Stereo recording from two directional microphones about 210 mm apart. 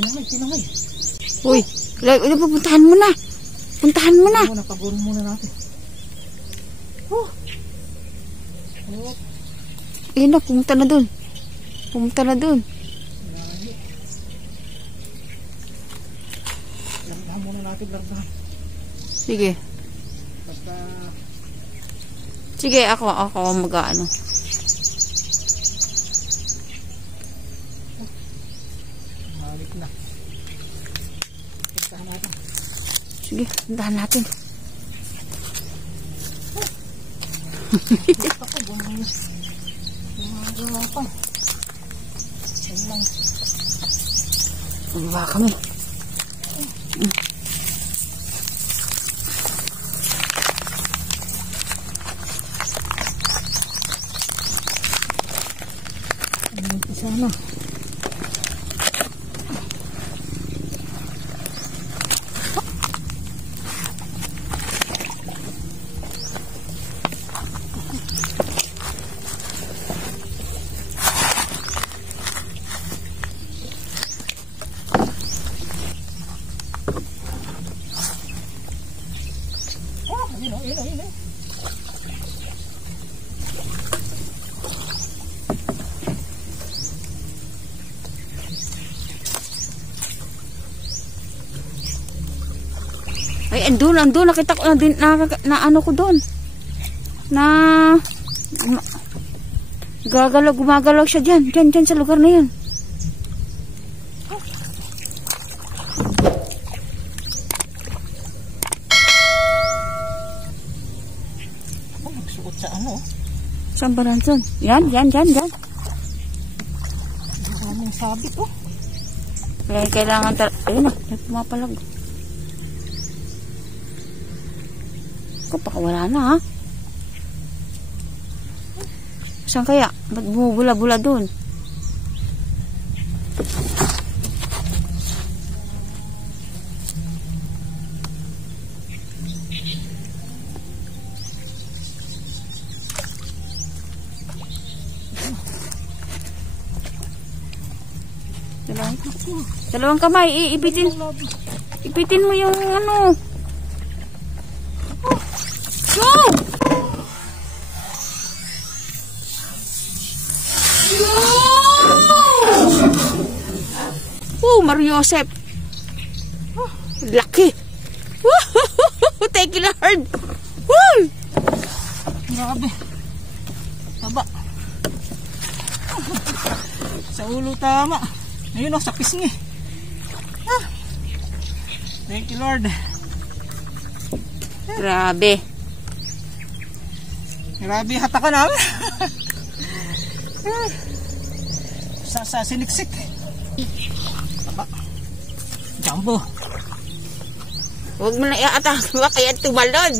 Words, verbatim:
Namay, tinamay. Uy, uy, puntahan mo na. Puntahan mo na. Pagurin muna natin. Oh. Oh. Ayun na, pumunta na dun. Pumunta na dun. Largahan muna natin, largahan. Sige. Basta... Sige, ako, ako mag-ano. Malik na. Puntahan natin. Sige, puntahan natin. Ako, bumang... Bumagawa pa. Yan lang. Bumaba kami. Sana. Ay, andun, andun, nakita ko na din, na, na ano ko doon. Na, gagalaw, gumagalaw siya dyan, dyan, dyan sa lugar na yan. Ako, nagsuot sa ano? Saan ba nanson? Yan, yan, yan, yan. Maraming sabit, oh. Kaya kailangan, ayun na, may pumapalag. Baka wala na, ha? Saan kaya? Ba't bumubula-bula doon? Dalawang, dalawang kamay, iipitin. Ipitin mo yung ano. Go! Oh, Mario Joseph. Oh, laki. Take it hard. Woo! Grabe. Taba. Sa ulo tama. Ayun oh, sa pisngi. Ah. Thank you, Lord. Grabe. Grabe, hatakan namin. sa, sa siniksik. Taba. Jumbo. Huwag mo na iaata. Baka yan tumalon.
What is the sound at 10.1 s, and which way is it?
Speech, centre (ahead or behind).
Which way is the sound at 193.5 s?
35° left (ahead or behind).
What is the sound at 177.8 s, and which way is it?
Speech, 5° right (ahead or behind).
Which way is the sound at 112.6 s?
5° right (ahead or behind).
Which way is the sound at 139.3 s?
35° left (ahead or behind).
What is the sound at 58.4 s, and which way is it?
Crumpling, 10° left (ahead or behind).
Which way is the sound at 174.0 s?
5° left (ahead or behind).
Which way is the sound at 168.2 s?
Centre (ahead or behind).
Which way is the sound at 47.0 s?
35° right (ahead or behind).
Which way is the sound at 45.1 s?
20° right (ahead or behind).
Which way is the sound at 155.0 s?
Centre (ahead or behind).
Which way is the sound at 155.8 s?
10° left (ahead or behind).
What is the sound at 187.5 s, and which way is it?
Speech, centre (ahead or behind).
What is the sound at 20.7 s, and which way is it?
Speech, 50° right (ahead or behind).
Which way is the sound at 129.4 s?
5° left (ahead or behind).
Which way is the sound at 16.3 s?
Centre (ahead or behind).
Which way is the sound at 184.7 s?
Centre (ahead or behind).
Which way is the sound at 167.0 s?
Centre (ahead or behind).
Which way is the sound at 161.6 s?
5° left (ahead or behind).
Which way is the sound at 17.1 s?
40° right (ahead or behind).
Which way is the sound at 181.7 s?
50° left (ahead or behind).